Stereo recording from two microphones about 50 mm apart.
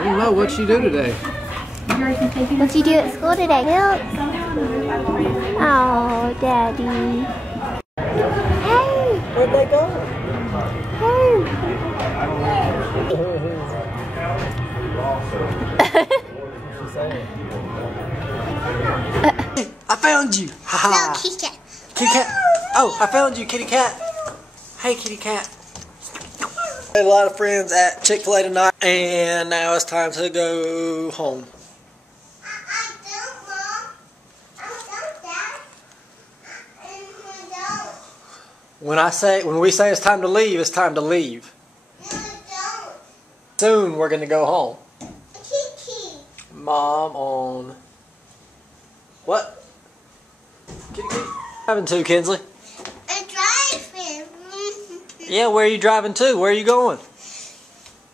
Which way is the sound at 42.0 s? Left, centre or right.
Centre.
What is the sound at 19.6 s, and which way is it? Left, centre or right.
A woman's voice, centre.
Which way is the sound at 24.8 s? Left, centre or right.
Right.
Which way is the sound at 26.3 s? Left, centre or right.
Centre.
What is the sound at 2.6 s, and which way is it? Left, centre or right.
A woman's voice, centre.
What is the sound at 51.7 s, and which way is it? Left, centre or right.
Speech, centre.